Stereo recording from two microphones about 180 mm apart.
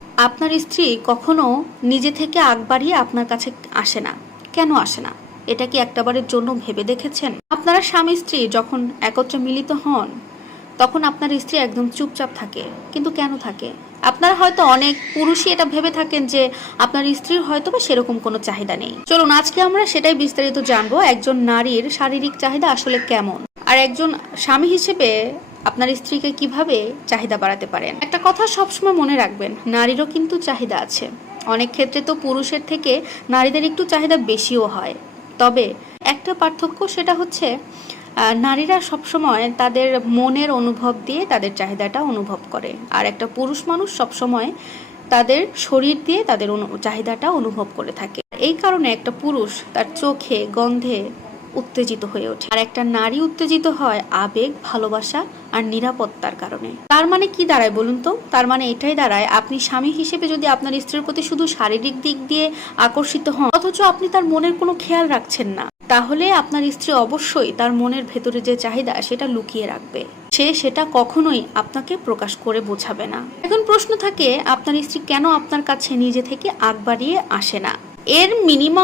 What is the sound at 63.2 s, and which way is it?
A woman's voice, 15° right (ahead or behind).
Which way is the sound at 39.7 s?
40° left (ahead or behind).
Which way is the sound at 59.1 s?
10° right (ahead or behind).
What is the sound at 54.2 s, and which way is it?
A woman's voice, 40° left (ahead or behind).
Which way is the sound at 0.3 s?
15° right (ahead or behind).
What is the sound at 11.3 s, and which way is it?
A woman's voice, 15° right (ahead or behind).